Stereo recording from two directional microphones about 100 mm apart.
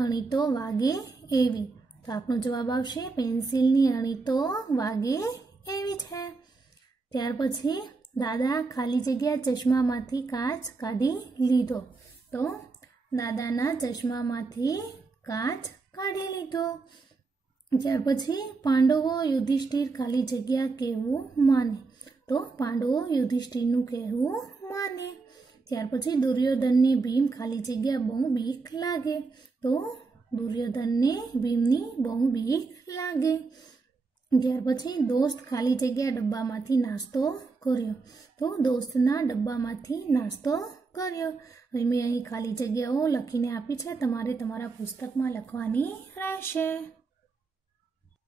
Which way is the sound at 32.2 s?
40° left (ahead or behind).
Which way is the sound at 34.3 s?
45° left (ahead or behind).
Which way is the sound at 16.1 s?
40° left (ahead or behind).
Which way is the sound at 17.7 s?
50° left (ahead or behind).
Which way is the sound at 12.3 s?
20° left (ahead or behind).